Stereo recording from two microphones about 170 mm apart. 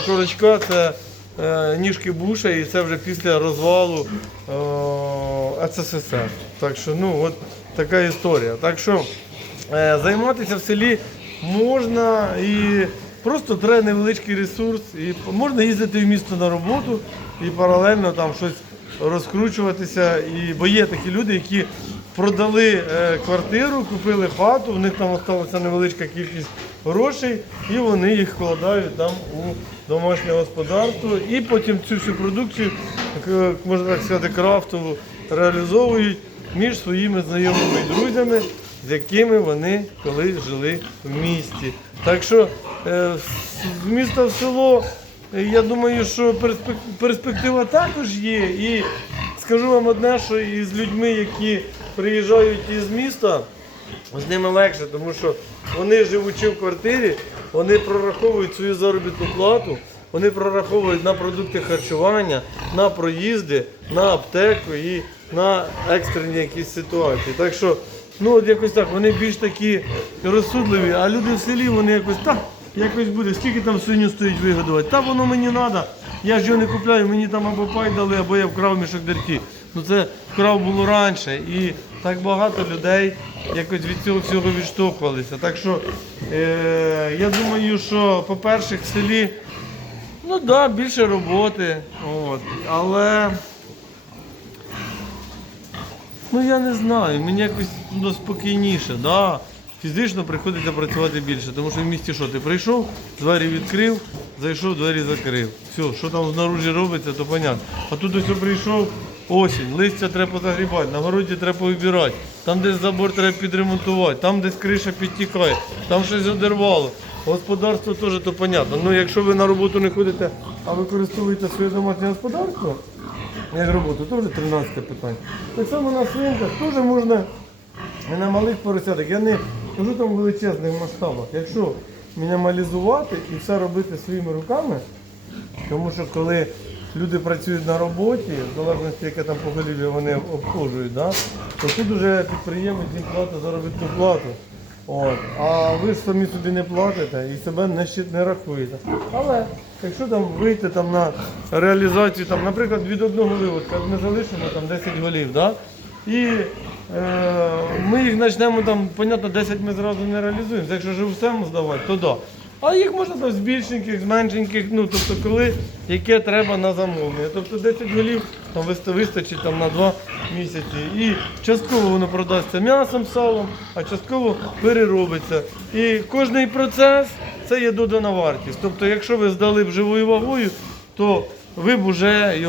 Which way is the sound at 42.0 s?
5° left (ahead or behind).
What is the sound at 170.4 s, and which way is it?
Speech, centre (ahead or behind).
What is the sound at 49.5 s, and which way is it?
A man's voice, 15° left (ahead or behind).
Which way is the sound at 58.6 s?
15° left (ahead or behind).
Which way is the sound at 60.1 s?
10° left (ahead or behind).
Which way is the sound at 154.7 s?
15° left (ahead or behind).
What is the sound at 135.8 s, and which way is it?
Speech, 15° right (ahead or behind).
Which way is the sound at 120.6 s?
25° right (ahead or behind).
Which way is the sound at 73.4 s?
10° left (ahead or behind).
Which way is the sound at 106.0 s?
Centre (ahead or behind).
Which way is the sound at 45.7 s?
5° left (ahead or behind).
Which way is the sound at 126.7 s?
20° right (ahead or behind).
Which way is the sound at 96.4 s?
15° left (ahead or behind).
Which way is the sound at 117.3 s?
10° left (ahead or behind).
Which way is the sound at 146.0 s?
20° right (ahead or behind).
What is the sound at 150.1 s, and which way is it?
Speech, 20° right (ahead or behind).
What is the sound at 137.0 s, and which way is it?
Speech, 20° right (ahead or behind).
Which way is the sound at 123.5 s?
20° right (ahead or behind).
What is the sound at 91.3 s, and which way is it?
Speech, 5° left (ahead or behind).